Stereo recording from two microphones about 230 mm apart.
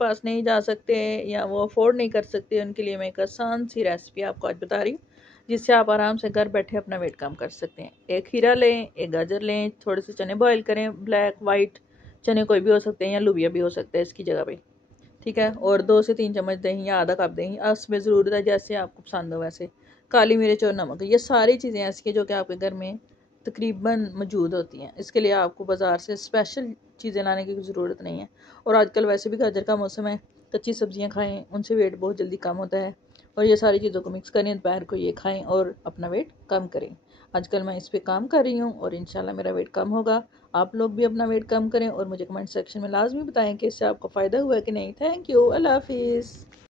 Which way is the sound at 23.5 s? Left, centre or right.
Centre.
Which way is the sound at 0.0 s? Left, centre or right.
Centre.